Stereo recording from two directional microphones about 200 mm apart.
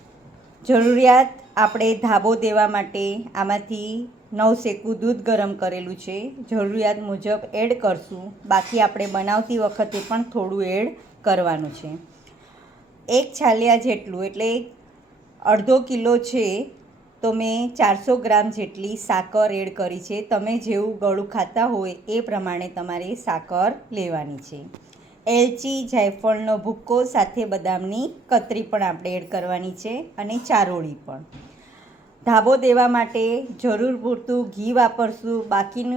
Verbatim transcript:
જરૂરિયાત આપણે ધાબો દેવા માટે આમાંથી નવ શેકું દૂધ ગરમ કરેલું છે, જરૂરિયાત મુજબ એડ કરશું. બાકી આપણે બનાવતી વખતે પણ થોડું એડ કરવાનું છે. એક છાલિયા જેટલું એટલે અડધો કિલો છે તો મેં ચારસો ગ્રામ જેટલી સાકર એડ કરી છે. તમે જેવું ગળું ખાતા હોય એ પ્રમાણે તમારે સાકર લેવાની છે. એલચી, જાયફળનો ભૂક્કો સાથે બદામની કતરી પણ આપણે એડ કરવાની છે અને ચારોળી પણ. ધાબો દેવા માટે જરૂર પૂરતું ઘી વાપરશું. બાકીનું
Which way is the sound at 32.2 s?
15° right (ahead or behind).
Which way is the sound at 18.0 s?
15° right (ahead or behind).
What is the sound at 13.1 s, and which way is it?
A woman's voice, 15° right (ahead or behind).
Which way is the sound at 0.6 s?
10° right (ahead or behind).